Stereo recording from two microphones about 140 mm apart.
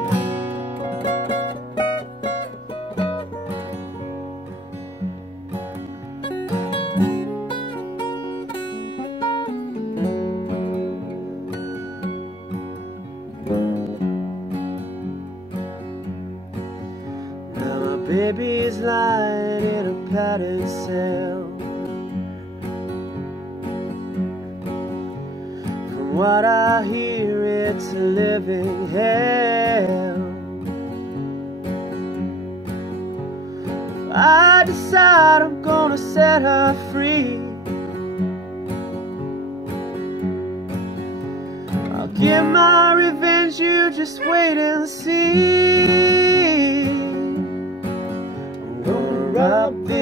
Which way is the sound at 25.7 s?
25° right (ahead or behind).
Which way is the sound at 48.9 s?
25° right (ahead or behind).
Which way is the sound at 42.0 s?
25° right (ahead or behind).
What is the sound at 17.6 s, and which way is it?
Music, 25° right (ahead or behind).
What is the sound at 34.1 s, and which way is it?
Music, 25° right (ahead or behind).